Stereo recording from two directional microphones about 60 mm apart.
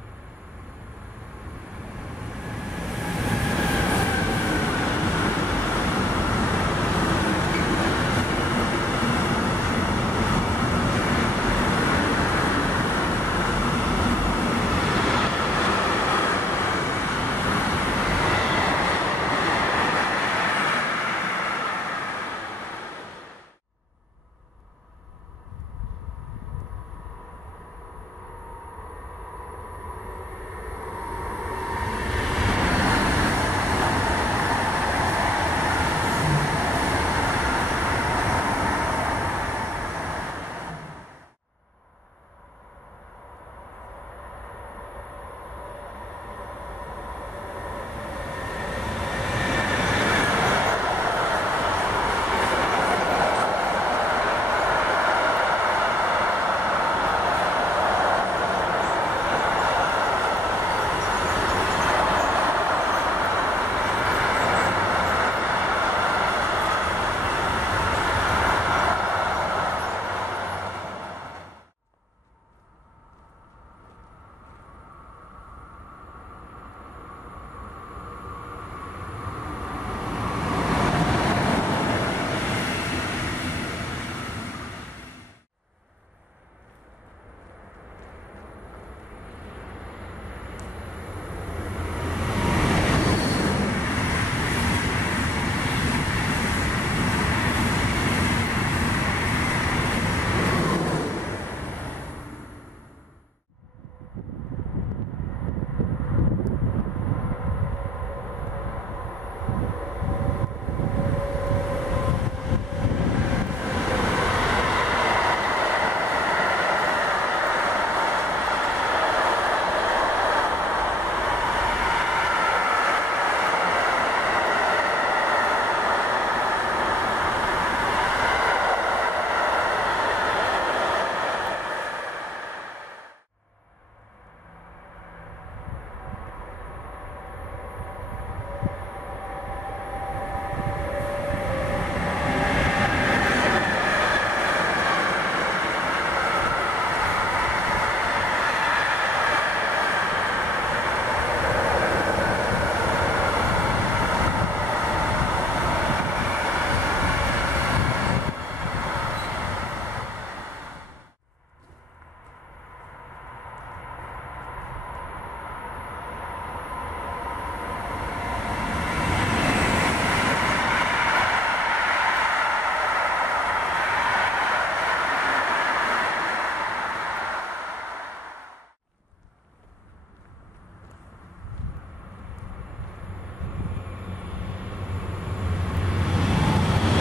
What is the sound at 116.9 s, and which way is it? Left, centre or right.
Train, right.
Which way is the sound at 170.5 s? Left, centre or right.
Centre.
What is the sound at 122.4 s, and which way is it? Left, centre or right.
Vehicle, right.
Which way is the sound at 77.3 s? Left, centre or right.
Right.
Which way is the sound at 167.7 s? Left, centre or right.
Centre.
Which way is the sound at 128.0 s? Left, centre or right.
Centre.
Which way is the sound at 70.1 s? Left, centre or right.
Right.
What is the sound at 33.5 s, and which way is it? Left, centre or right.
Vehicle, right.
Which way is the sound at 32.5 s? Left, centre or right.
Right.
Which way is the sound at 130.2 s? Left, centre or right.
Right.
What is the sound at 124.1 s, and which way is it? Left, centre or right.
Train, right.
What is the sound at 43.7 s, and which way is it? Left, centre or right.
Vehicle, left.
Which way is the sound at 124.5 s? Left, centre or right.
Right.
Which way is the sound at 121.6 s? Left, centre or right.
Centre.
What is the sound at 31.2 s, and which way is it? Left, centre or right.
Vehicle, right.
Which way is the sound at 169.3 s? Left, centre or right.
Centre.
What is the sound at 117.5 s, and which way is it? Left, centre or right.
Vehicle, right.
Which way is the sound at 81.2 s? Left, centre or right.
Left.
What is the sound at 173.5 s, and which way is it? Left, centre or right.
Vehicle, right.